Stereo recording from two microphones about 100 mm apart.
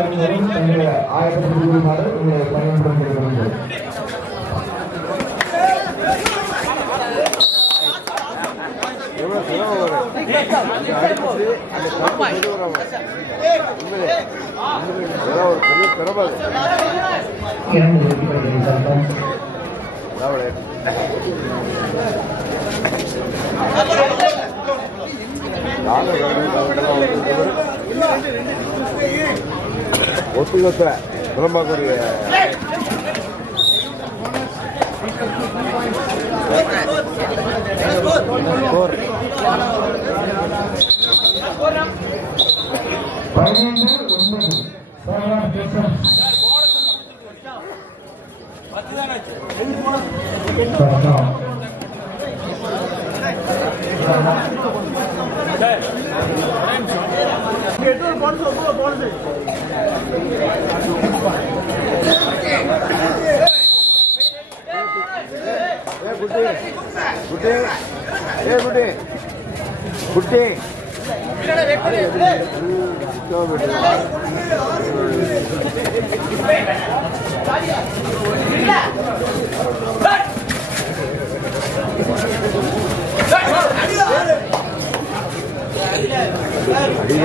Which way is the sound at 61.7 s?
20° right (ahead or behind).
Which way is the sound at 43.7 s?
20° right (ahead or behind).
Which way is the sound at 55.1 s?
15° left (ahead or behind).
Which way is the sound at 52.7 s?
15° left (ahead or behind).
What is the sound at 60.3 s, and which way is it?
Speech, 20° right (ahead or behind).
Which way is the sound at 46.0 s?
20° right (ahead or behind).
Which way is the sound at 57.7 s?
20° right (ahead or behind).